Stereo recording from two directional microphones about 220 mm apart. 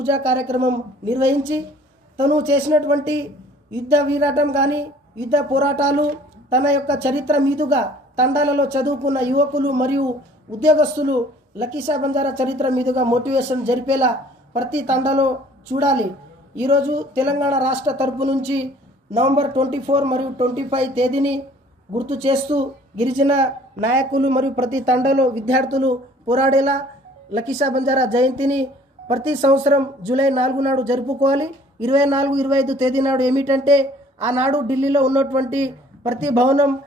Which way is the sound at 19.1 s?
25° right (ahead or behind).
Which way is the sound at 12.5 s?
30° right (ahead or behind).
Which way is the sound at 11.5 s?
15° right (ahead or behind).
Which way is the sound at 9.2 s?
40° right (ahead or behind).